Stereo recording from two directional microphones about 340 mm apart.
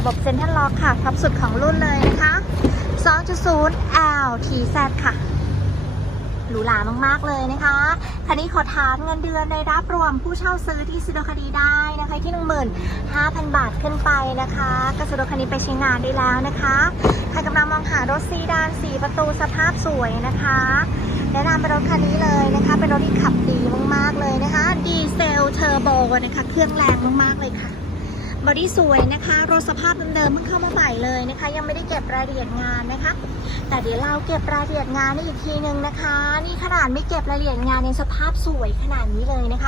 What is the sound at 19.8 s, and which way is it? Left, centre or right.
Speech, centre.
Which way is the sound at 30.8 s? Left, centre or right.
Centre.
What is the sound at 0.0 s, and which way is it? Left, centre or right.
Speech, centre.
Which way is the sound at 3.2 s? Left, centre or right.
Centre.